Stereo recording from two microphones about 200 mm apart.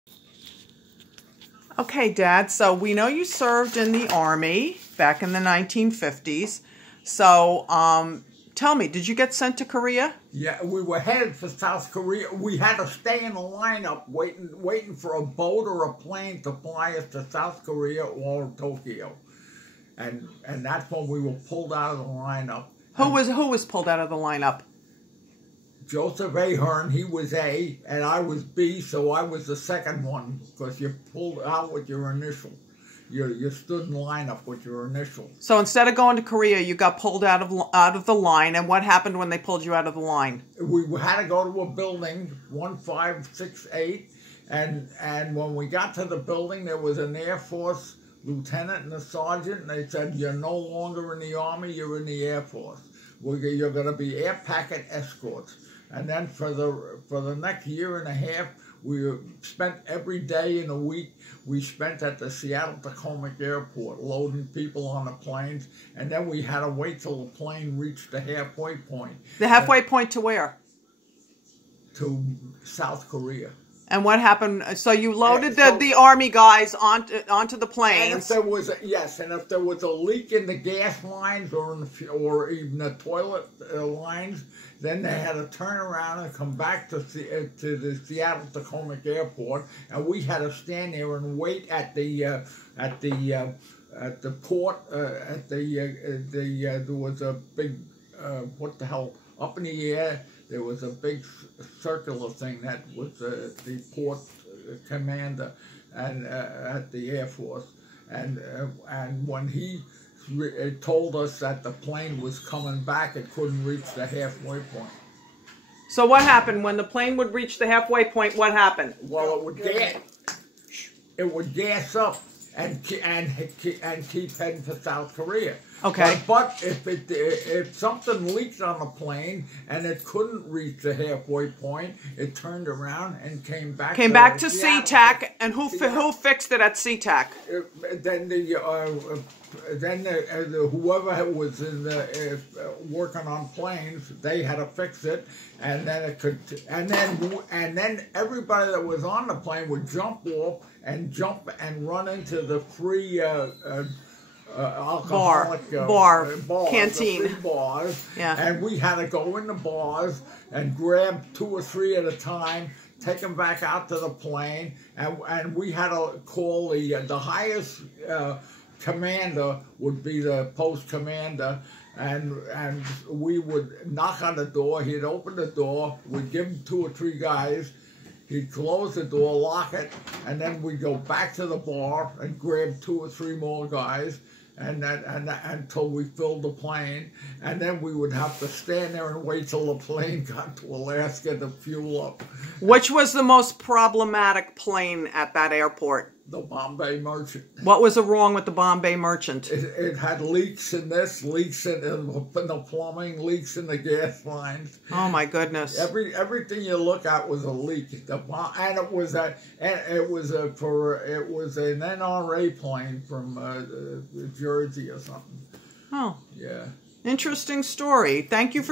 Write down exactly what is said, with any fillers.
Okay, Dad, so we know you served in the Army back in the nineteen fifties. So um, tell me, did you get sent to Korea? Yeah, we were headed for South Korea. We had to stay in the lineup waiting, waiting for a boat or a plane to fly us to South Korea or Tokyo. And, and that's when we were pulled out of the lineup. Who was, who was pulled out of the lineup? Joseph Ahern, he was A, and I was B, so I was the second one, because you pulled out with your initial. You, you stood in line up with your initial. So instead of going to Korea, you got pulled out of out of the line, and what happened when they pulled you out of the line? We had to go to a building, one five six eight, and, and when we got to the building, there was an Air Force lieutenant and a sergeant, and they said, you're no longer in the Army, you're in the Air Force. You're going to be air packet escorts. And then for the for the next year and a half, we spent every day in a week, we spent at the Seattle-Tacoma Airport, loading people on the planes, and then we had to wait till the plane reached the halfway point. The halfway and, point to where? To South Korea. And what happened? So you loaded so, the, the Army guys onto, onto the planes. And if there was a, yes, and if there was a leak in the gas lines or in the, or even the toilet uh, lines, then they had to turn around and come back to uh, to the Seattle-Tacoma Airport, and we had to stand there and wait at the uh, at the uh, at the port. Uh, at the uh, the uh, there was a big uh, what the hell up in the air. There was a big circular thing that was uh, the port commander and uh, at the Air Force, and uh, and when he re told us that the plane was coming back, it couldn't reach the halfway point. So what happened when the plane would reach the halfway point? What happened? Well, it would gas, it would gas up and and and keep heading for South Korea. Okay. But, but if it if something leaked on the plane and it couldn't reach the halfway point, it turned around and came back. Came to back to SeaTac, and who fi who fixed it at SeaTac? Then the uh, then the, uh, the, whoever was in the uh, working on planes, they had to fix it, and then it could, and then and then everybody that was on the plane would jump off and jump and run into the free. Uh, uh, Uh, alcoholic bar, uh, bar, uh, bars, canteen, bars, yeah. And we had to go in the bars and grab two or three at a time, take them back out to the plane, and and we had to call the uh, the highest uh, commander would be the post commander, and and we would knock on the door. He'd open the door. We'd give him two or three guys. He'd close the door, lock it, and then we'd go back to the bar and grab two or three more guys. And that, and that, until we filled the plane, and then we would have to stand there and wait till the plane got to Alaska to fuel up. Which was the most problematic plane at that airport? The Bombay Merchant. What was wrong with the Bombay Merchant? It, it had leaks in this, leaks in, in the plumbing, leaks in the gas lines. Oh my goodness! Every everything you look at was a leak. The, and it was a and it was a for it was an N R A plane from uh, Jersey or something. Oh, yeah. Interesting story. Thank you for.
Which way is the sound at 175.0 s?
15° left (ahead or behind).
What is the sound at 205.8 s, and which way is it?
Speech, 15° left (ahead or behind).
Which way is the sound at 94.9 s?
15° left (ahead or behind).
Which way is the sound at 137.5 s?
15° left (ahead or behind).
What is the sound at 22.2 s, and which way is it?
Speech, 15° left (ahead or behind).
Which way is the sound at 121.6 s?
15° left (ahead or behind).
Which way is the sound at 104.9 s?
15° left (ahead or behind).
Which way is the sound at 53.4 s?
15° left (ahead or behind).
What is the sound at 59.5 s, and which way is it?
Speech, 15° left (ahead or behind).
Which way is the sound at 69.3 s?
5° left (ahead or behind).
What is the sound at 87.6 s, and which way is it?
Speech, 15° left (ahead or behind).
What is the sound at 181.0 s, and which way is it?
Speech, 15° left (ahead or behind).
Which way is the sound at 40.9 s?
15° left (ahead or behind).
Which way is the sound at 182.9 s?
20° left (ahead or behind).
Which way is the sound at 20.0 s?
15° left (ahead or behind).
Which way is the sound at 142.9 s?
15° left (ahead or behind).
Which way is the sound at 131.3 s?
10° left (ahead or behind).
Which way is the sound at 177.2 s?
15° left (ahead or behind).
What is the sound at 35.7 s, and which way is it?
Speech, 5° left (ahead or behind).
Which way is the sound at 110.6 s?
15° left (ahead or behind).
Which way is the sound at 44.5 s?
15° left (ahead or behind).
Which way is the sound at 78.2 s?
15° left (ahead or behind).